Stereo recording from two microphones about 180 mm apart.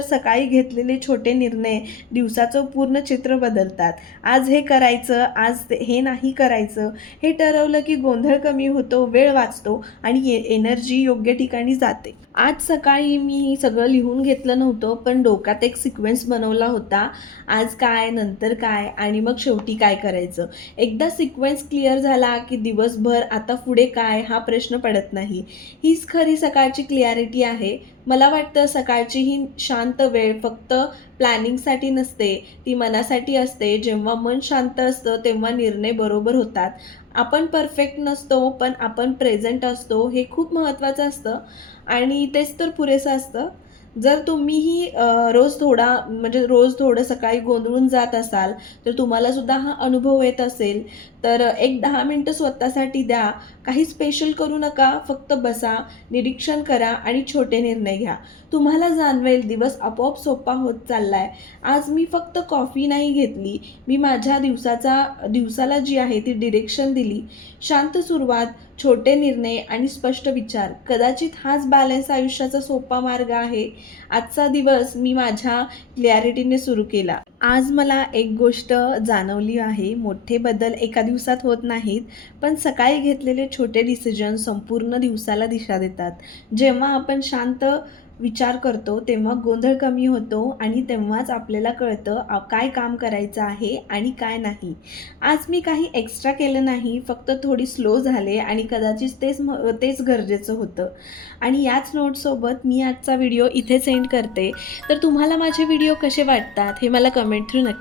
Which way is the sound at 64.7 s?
55° left (ahead or behind).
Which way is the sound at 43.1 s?
50° left (ahead or behind).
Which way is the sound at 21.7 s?
55° left (ahead or behind).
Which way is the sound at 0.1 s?
50° left (ahead or behind).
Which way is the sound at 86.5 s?
50° left (ahead or behind).